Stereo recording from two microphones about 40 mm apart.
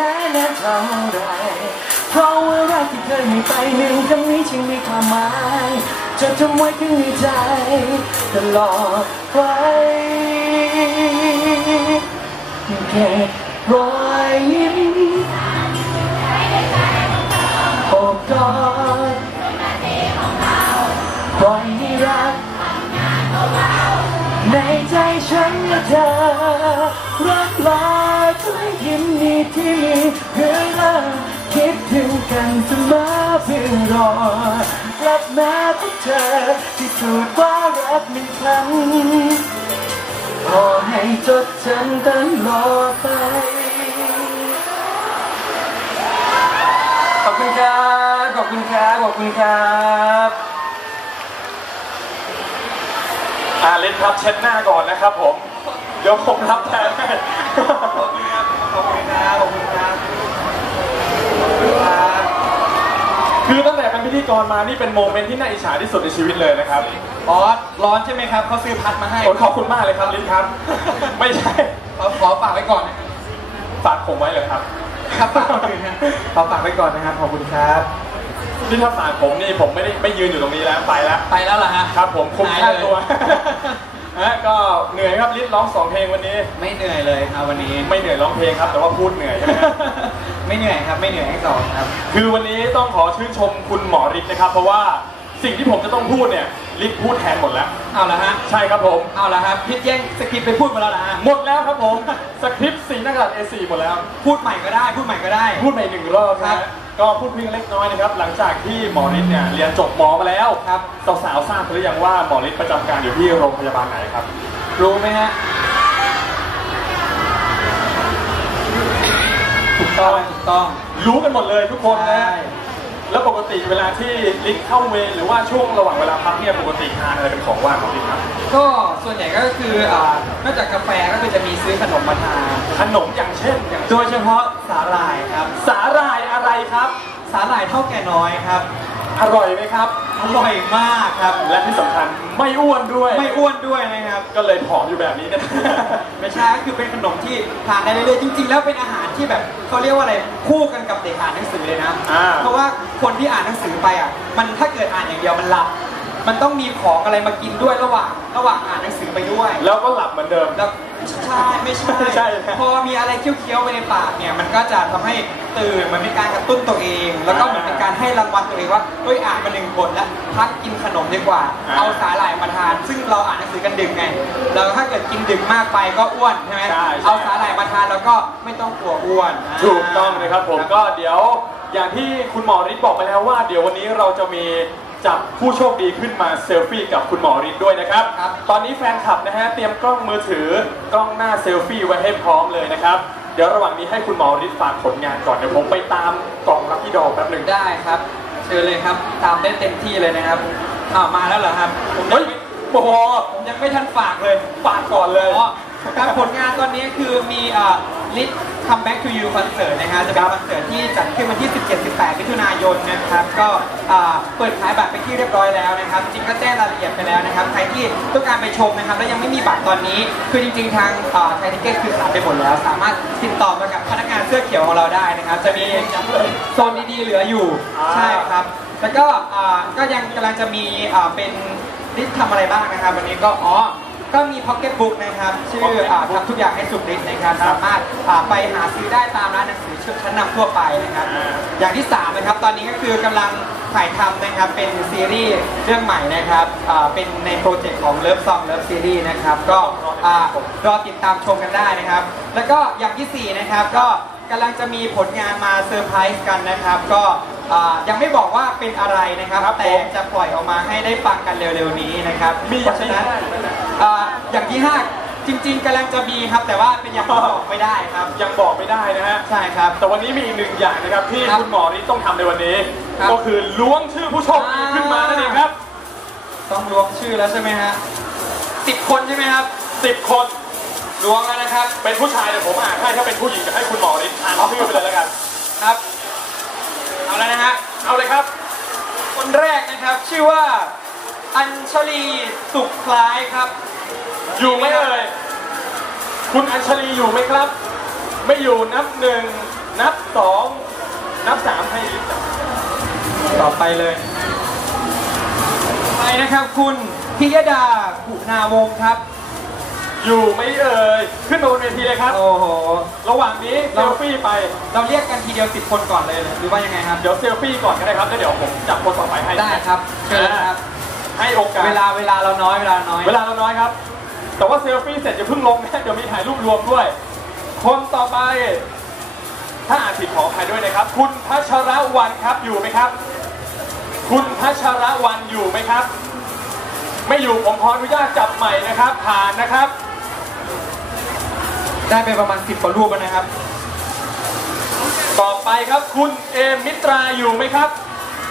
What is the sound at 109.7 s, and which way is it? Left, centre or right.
Speech, right.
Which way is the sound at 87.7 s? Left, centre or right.
Centre.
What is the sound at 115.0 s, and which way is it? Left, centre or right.
A man's voice, centre.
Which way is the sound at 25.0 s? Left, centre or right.
Centre.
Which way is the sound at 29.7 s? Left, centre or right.
Centre.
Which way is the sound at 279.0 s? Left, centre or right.
Centre.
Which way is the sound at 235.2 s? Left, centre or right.
Centre.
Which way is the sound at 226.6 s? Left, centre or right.
Centre.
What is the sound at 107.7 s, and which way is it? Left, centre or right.
A man's voice, centre.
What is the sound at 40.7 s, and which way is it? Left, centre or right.
Music, centre.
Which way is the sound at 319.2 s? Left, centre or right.
Centre.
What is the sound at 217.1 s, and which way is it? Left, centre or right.
A woman's voice, centre.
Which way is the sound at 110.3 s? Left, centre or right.
Centre.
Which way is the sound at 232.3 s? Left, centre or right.
Centre.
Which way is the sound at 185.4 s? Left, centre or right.
Centre.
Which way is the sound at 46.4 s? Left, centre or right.
Centre.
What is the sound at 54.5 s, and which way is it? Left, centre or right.
A man's voice, centre.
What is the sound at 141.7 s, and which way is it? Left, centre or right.
A woman's voice, centre.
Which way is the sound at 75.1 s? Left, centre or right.
Centre.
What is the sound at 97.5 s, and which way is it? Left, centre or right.
A man's voice, centre.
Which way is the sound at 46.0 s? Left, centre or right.
Centre.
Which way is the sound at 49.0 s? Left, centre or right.
Centre.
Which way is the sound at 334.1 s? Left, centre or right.
Centre.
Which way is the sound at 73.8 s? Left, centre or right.
Right.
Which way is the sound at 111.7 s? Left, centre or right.
Centre.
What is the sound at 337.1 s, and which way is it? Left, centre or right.
Speech, centre.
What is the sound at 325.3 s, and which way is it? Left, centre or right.
Speech, centre.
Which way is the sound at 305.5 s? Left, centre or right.
Centre.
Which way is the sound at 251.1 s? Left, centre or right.
Centre.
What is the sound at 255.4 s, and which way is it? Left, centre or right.
Speech, centre.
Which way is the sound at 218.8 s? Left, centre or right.
Centre.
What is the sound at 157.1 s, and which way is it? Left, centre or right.
A woman's voice, centre.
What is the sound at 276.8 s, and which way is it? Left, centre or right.
Speech, centre.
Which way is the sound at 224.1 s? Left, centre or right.
Centre.